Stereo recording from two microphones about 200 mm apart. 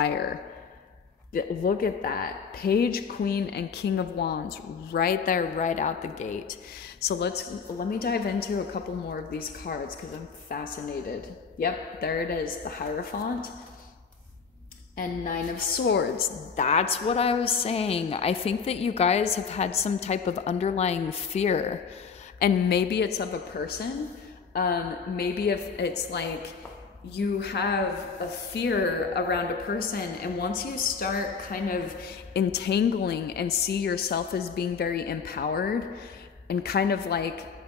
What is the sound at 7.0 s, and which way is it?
A woman's voice, 55° left (ahead or behind).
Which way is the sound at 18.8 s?
30° left (ahead or behind).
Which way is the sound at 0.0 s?
55° left (ahead or behind).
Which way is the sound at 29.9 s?
50° left (ahead or behind).